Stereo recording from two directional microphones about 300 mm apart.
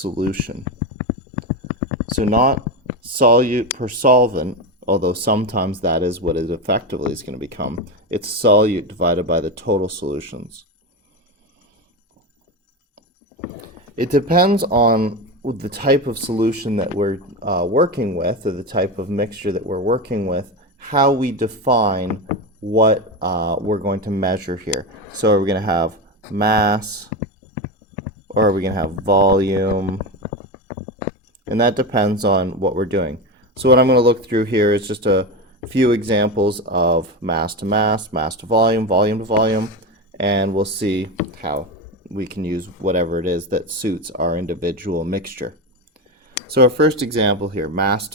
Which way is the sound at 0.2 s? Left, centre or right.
Right.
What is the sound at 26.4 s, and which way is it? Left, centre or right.
Speech, right.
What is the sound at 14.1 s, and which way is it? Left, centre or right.
Speech, right.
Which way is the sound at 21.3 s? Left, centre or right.
Right.